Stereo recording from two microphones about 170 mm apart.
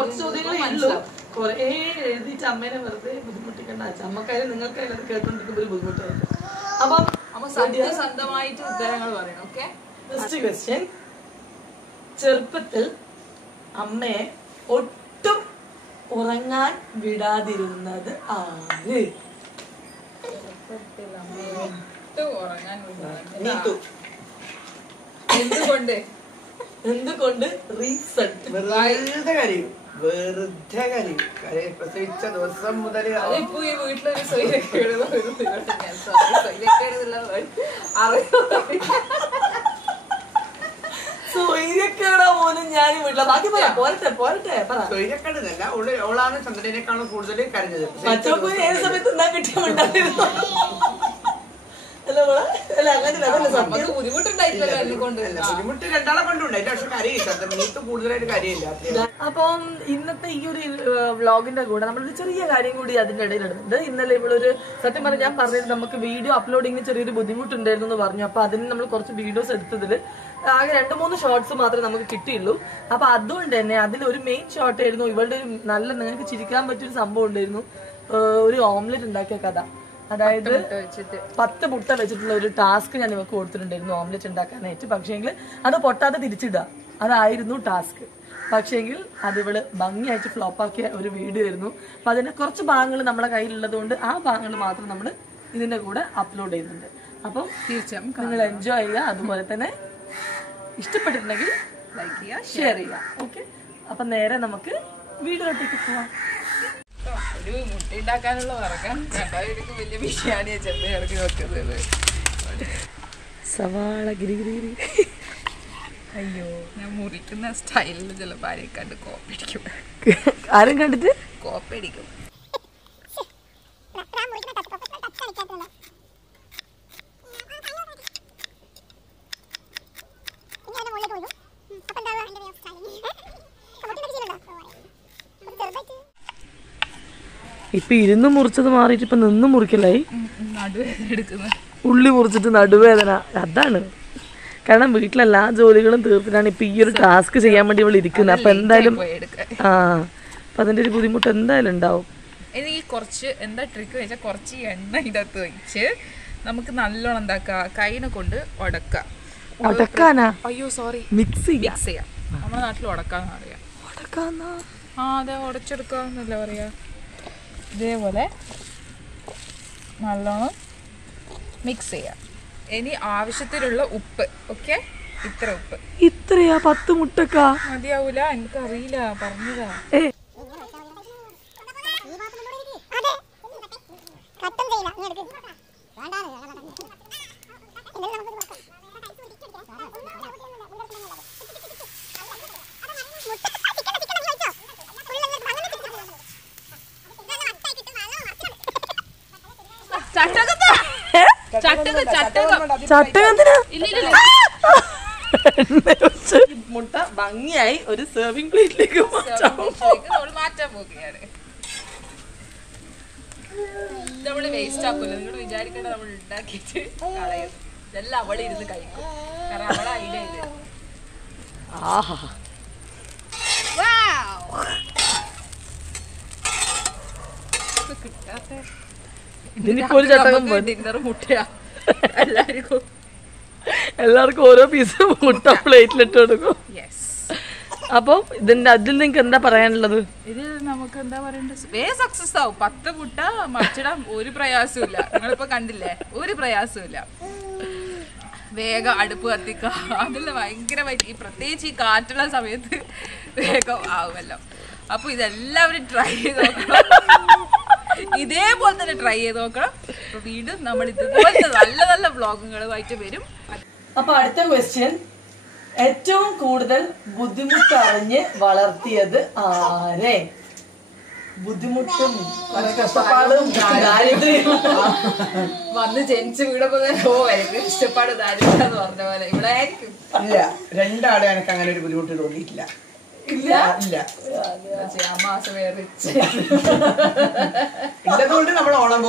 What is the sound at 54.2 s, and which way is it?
A woman's voice, 10° left (ahead or behind).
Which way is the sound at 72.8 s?
15° left (ahead or behind).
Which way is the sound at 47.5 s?
5° right (ahead or behind).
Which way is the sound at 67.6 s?
15° left (ahead or behind).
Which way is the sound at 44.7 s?
5° left (ahead or behind).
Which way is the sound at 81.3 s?
20° left (ahead or behind).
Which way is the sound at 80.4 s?
5° left (ahead or behind).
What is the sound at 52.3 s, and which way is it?
A woman's voice, 5° right (ahead or behind).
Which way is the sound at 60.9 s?
15° left (ahead or behind).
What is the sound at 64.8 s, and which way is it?
A woman's voice, 20° left (ahead or behind).